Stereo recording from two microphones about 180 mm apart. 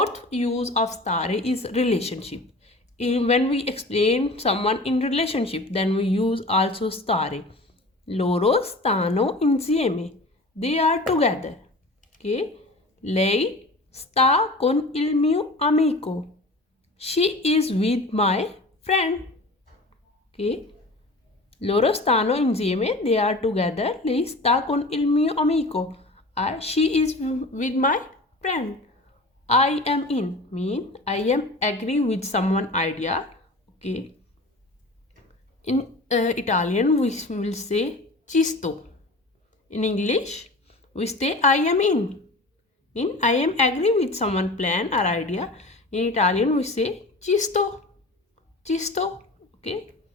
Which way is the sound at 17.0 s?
35° left (ahead or behind).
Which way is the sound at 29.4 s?
35° left (ahead or behind).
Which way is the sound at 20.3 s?
35° left (ahead or behind).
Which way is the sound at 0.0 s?
35° left (ahead or behind).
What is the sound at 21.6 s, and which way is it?
A woman's voice, 35° left (ahead or behind).